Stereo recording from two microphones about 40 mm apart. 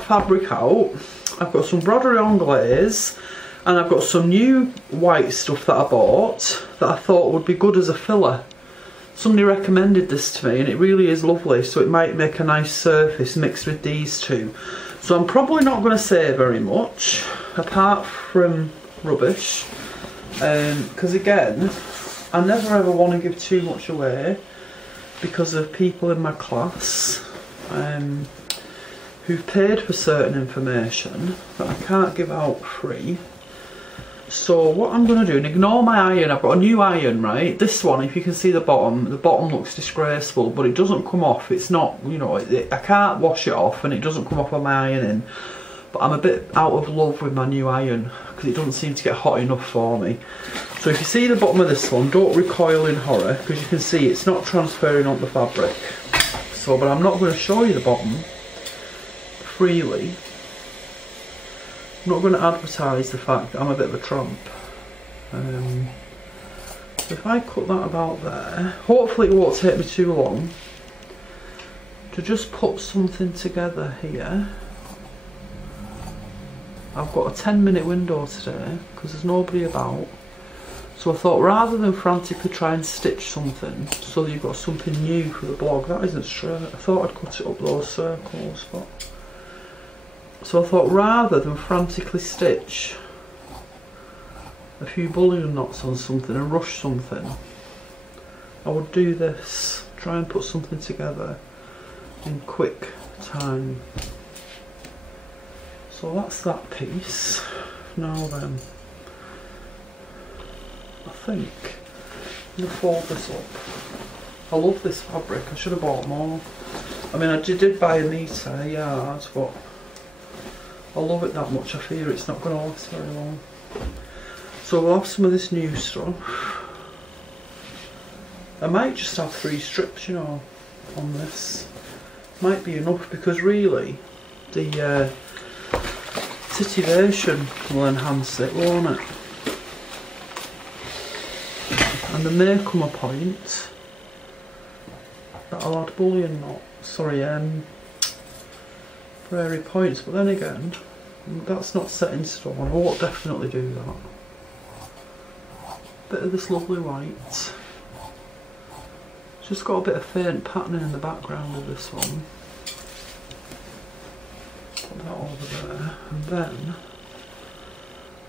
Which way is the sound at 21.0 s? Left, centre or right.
Left.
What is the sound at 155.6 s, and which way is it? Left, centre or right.
Speech, left.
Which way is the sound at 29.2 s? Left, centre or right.
Left.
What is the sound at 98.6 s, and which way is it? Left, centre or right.
Speech, left.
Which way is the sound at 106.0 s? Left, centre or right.
Left.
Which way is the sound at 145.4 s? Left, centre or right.
Left.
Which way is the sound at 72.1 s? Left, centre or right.
Centre.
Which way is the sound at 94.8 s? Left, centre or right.
Left.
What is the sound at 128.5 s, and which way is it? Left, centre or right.
Speech, left.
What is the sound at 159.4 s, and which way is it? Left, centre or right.
Speech, left.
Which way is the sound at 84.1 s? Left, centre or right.
Left.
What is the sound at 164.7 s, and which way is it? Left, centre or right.
Speech, left.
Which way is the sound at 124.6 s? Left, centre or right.
Centre.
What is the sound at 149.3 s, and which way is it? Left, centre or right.
Speech, left.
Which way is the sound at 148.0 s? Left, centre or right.
Left.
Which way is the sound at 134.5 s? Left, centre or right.
Left.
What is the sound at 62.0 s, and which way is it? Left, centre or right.
Speech, left.